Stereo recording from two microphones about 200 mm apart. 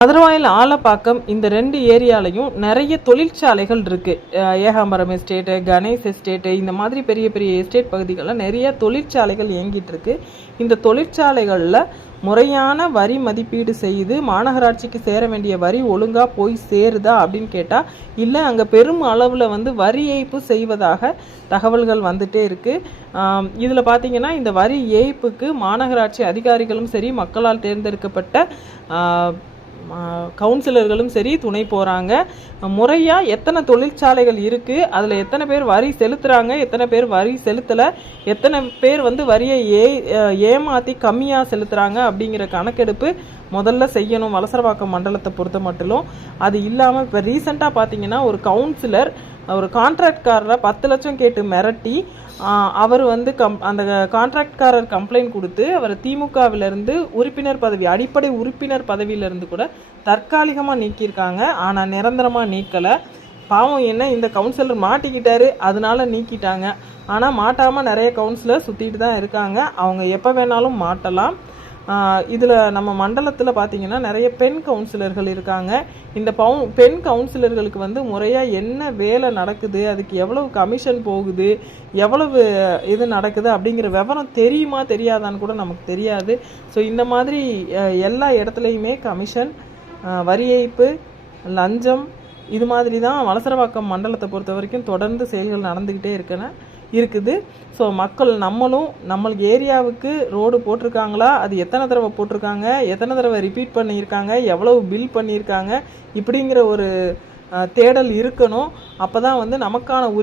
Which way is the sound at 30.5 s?
Centre (ahead or behind).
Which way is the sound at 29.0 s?
25° left (ahead or behind).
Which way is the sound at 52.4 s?
10° right (ahead or behind).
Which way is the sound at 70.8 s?
10° right (ahead or behind).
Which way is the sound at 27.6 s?
25° left (ahead or behind).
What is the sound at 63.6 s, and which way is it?
Speech, 10° right (ahead or behind).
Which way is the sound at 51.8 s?
15° left (ahead or behind).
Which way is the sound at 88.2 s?
15° right (ahead or behind).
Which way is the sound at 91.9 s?
15° right (ahead or behind).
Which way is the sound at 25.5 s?
25° left (ahead or behind).